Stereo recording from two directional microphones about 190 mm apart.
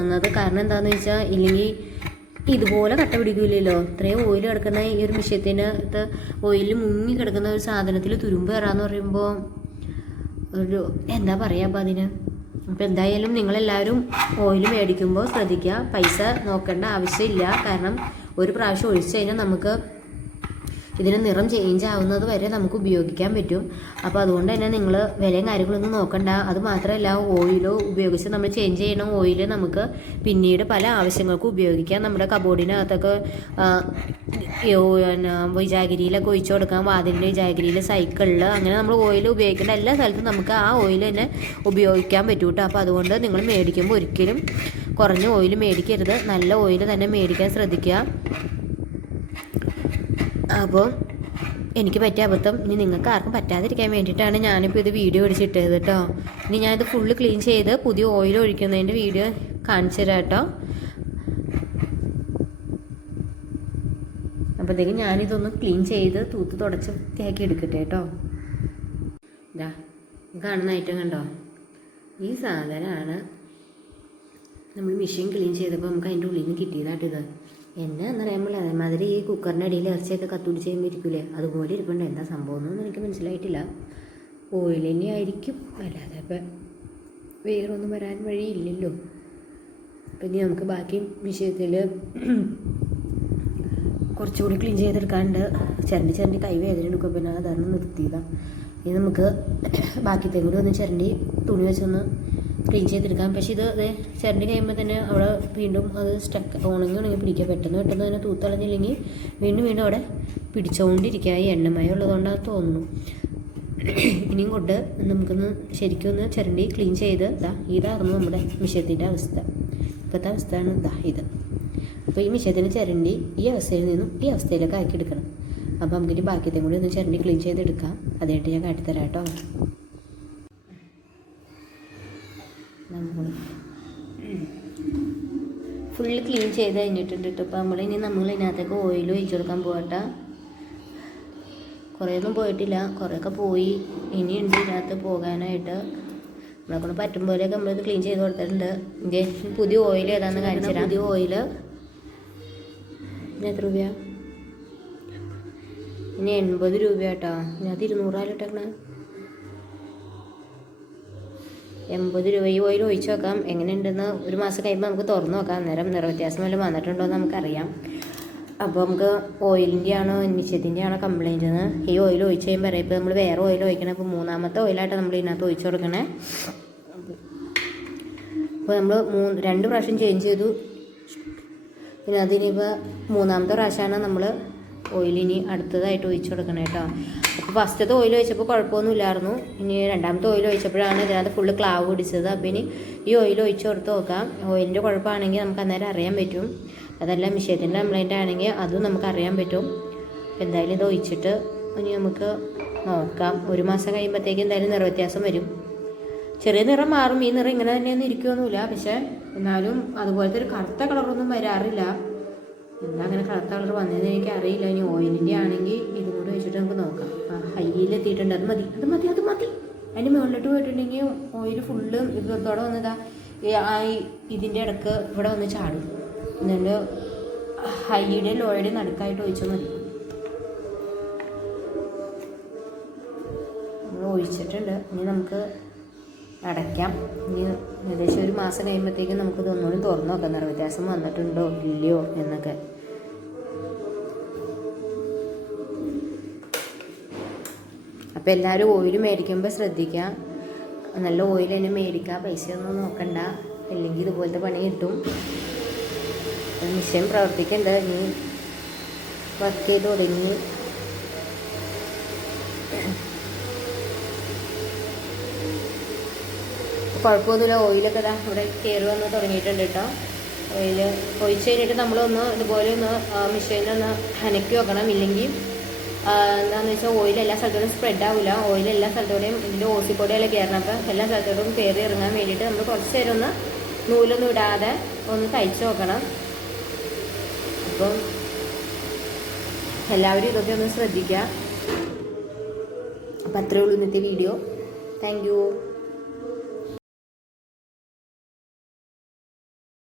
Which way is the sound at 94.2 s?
10° right (ahead or behind).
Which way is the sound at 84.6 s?
5° right (ahead or behind).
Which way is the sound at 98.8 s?
15° right (ahead or behind).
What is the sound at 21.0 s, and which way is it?
A woman's voice, 15° left (ahead or behind).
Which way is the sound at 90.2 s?
Centre (ahead or behind).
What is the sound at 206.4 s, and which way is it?
A woman's voice, 5° left (ahead or behind).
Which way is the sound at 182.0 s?
20° left (ahead or behind).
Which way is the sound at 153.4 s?
5° left (ahead or behind).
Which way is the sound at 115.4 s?
40° right (ahead or behind).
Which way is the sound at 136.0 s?
5° left (ahead or behind).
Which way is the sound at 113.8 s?
40° right (ahead or behind).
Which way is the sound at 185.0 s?
5° left (ahead or behind).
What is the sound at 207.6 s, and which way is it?
A woman's voice, 10° left (ahead or behind).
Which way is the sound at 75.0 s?
10° right (ahead or behind).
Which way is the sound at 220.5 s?
10° left (ahead or behind).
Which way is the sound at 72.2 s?
10° right (ahead or behind).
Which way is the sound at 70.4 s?
5° right (ahead or behind).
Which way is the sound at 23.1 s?
10° left (ahead or behind).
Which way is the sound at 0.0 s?
5° right (ahead or behind).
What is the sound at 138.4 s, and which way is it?
A woman's voice, 5° left (ahead or behind).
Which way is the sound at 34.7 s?
35° right (ahead or behind).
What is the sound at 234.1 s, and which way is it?
A woman's voice, 10° left (ahead or behind).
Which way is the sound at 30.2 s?
35° right (ahead or behind).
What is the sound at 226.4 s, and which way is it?
A woman's voice, 10° left (ahead or behind).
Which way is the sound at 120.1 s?
35° right (ahead or behind).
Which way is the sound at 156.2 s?
5° left (ahead or behind).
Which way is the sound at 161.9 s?
5° left (ahead or behind).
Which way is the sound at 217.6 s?
10° left (ahead or behind).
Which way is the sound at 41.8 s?
45° right (ahead or behind).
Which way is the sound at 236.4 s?
15° left (ahead or behind).